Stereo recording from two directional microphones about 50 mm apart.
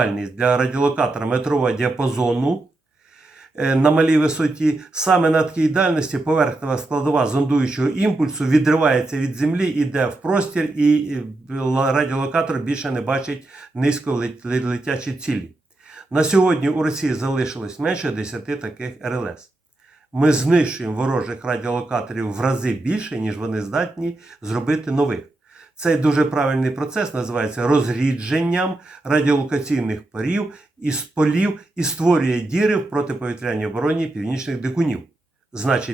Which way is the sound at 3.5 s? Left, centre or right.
Centre.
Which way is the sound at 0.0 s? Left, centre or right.
Centre.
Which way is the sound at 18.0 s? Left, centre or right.
Centre.